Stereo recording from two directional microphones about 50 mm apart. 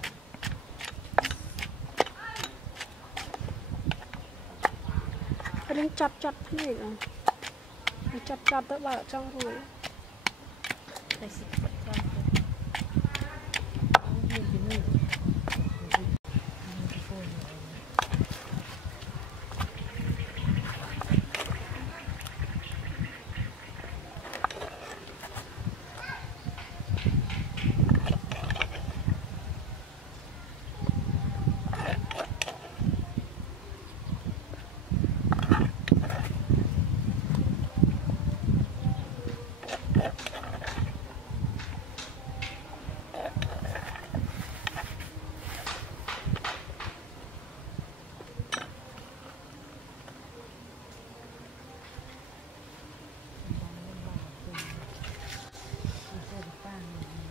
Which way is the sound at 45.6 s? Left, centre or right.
Centre.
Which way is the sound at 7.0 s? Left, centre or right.
Centre.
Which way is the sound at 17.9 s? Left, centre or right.
Centre.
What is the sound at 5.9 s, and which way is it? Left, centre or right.
Speech, centre.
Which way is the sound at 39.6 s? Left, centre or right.
Centre.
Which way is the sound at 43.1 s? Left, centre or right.
Centre.